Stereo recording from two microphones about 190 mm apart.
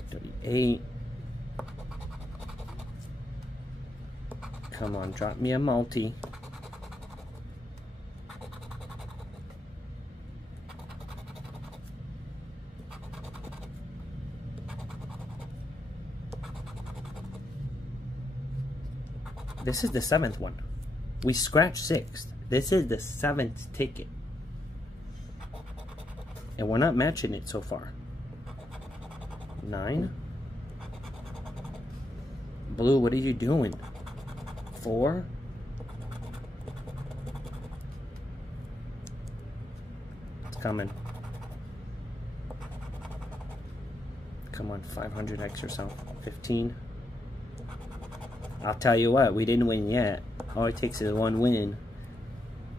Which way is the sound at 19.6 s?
20° left (ahead or behind).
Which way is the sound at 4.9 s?
20° left (ahead or behind).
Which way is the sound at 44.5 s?
20° left (ahead or behind).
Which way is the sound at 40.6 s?
15° left (ahead or behind).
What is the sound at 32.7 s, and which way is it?
Speech, 20° left (ahead or behind).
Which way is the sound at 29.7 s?
20° left (ahead or behind).